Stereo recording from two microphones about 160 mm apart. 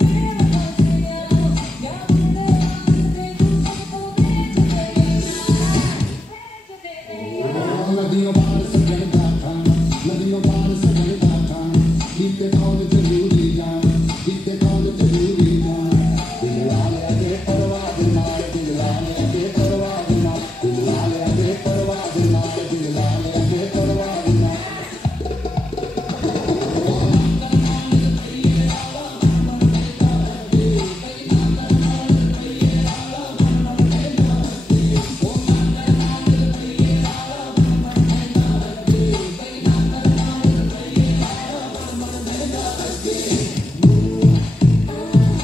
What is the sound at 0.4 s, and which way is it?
Music, 35° left (ahead or behind).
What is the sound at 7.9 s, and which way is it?
Music, 35° left (ahead or behind).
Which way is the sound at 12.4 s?
35° left (ahead or behind).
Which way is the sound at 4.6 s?
35° left (ahead or behind).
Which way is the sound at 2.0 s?
35° left (ahead or behind).